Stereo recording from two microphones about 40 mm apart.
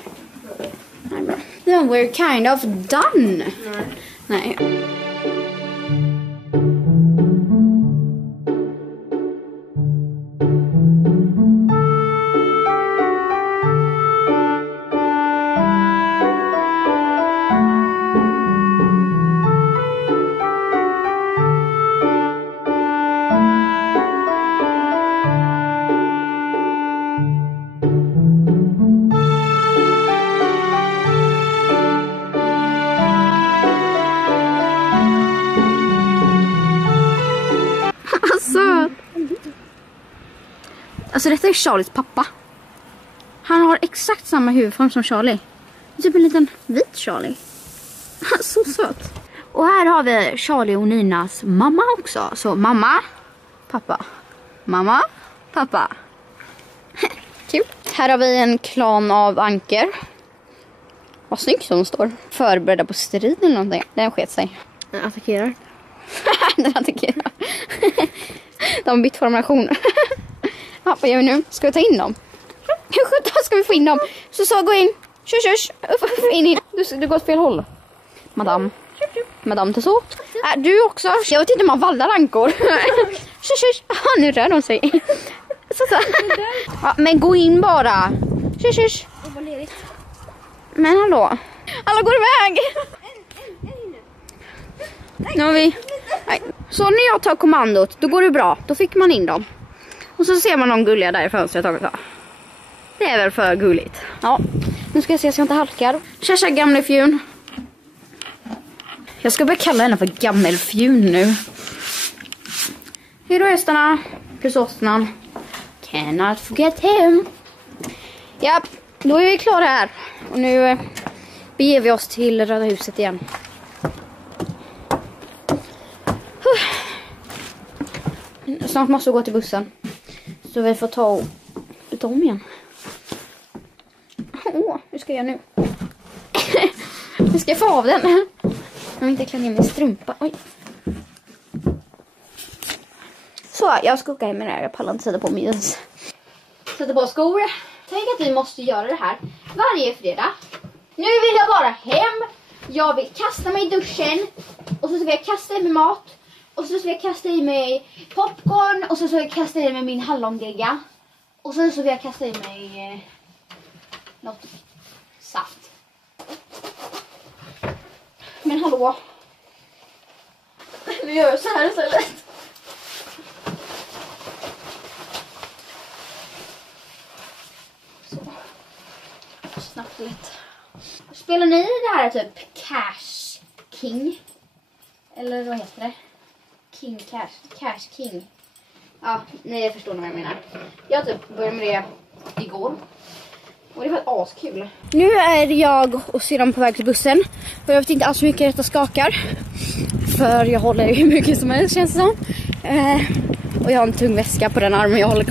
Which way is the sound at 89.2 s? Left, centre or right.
Centre.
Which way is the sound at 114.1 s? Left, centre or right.
Centre.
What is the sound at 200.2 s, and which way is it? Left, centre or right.
Speech, centre.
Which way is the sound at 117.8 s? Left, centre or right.
Centre.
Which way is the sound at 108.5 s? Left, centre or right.
Centre.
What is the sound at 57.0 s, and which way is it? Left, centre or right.
Hiccup, centre.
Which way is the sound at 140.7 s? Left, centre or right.
Centre.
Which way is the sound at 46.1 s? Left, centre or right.
Centre.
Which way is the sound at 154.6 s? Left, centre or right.
Centre.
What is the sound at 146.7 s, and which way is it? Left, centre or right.
A child's voice, centre.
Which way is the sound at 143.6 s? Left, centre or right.
Centre.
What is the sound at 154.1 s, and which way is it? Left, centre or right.
Speech, left.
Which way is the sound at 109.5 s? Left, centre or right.
Centre.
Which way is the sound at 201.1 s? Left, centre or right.
Centre.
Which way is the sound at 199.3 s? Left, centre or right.
Centre.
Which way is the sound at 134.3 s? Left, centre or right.
Centre.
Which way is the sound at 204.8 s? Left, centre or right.
Centre.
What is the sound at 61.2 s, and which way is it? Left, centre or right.
Speech, centre.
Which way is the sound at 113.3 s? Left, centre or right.
Centre.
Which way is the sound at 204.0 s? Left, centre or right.
Centre.